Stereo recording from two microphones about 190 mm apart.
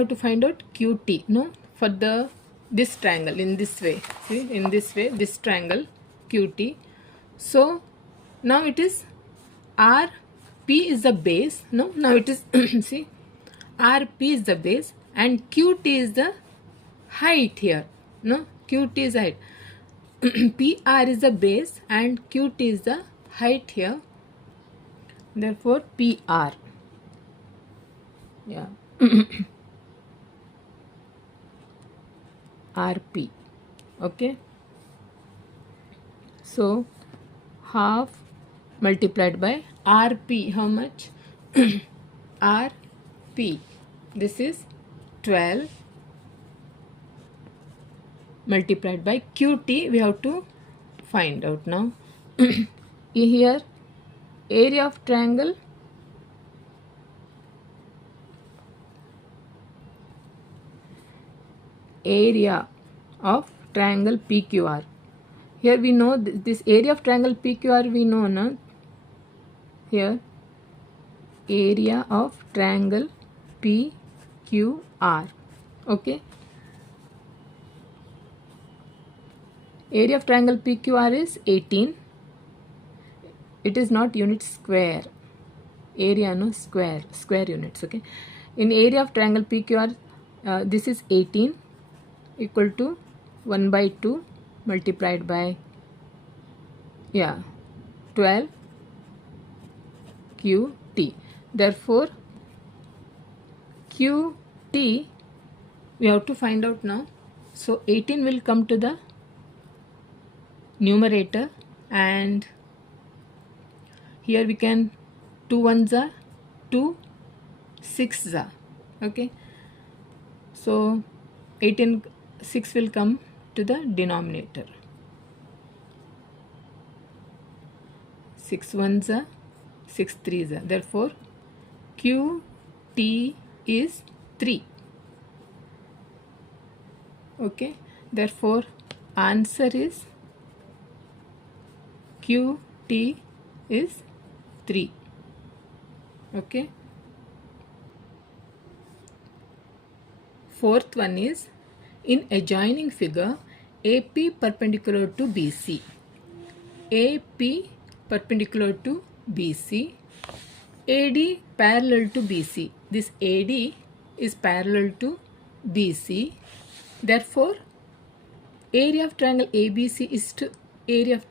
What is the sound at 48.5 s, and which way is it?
Speech, 35° left (ahead or behind).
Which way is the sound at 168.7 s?
50° left (ahead or behind).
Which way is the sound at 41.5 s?
45° left (ahead or behind).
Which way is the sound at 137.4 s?
45° left (ahead or behind).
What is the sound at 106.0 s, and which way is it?
A woman's voice, 35° left (ahead or behind).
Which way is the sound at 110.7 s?
30° left (ahead or behind).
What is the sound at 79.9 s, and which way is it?
A woman's voice, 20° left (ahead or behind).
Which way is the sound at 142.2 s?
35° left (ahead or behind).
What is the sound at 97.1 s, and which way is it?
A woman's voice, 20° left (ahead or behind).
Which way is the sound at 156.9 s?
50° left (ahead or behind).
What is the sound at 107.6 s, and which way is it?
Speech, 45° left (ahead or behind).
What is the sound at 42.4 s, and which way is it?
Speech, 45° left (ahead or behind).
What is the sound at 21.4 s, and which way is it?
Speech, 50° left (ahead or behind).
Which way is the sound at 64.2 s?
10° left (ahead or behind).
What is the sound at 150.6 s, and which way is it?
Speech, 50° left (ahead or behind).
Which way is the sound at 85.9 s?
20° left (ahead or behind).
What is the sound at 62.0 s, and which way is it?
Speech, 15° left (ahead or behind).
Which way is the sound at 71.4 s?
20° left (ahead or behind).